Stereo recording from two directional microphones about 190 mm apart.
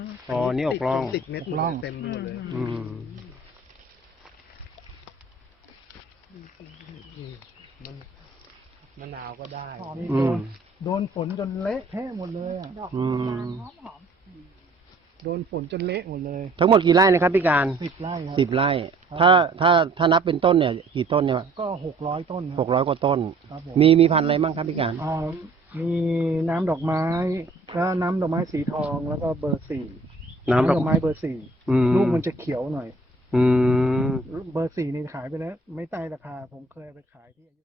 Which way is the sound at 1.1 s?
60° left (ahead or behind).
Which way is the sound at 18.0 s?
30° right (ahead or behind).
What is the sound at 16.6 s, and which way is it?
Speech, 25° right (ahead or behind).